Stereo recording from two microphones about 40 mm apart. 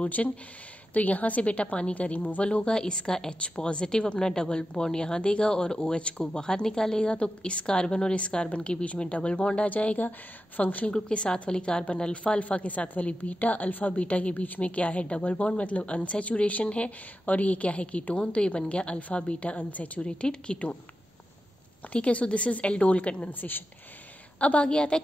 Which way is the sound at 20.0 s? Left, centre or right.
Left.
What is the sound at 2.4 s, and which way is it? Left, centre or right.
Speech, left.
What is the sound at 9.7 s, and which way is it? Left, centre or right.
Speech, left.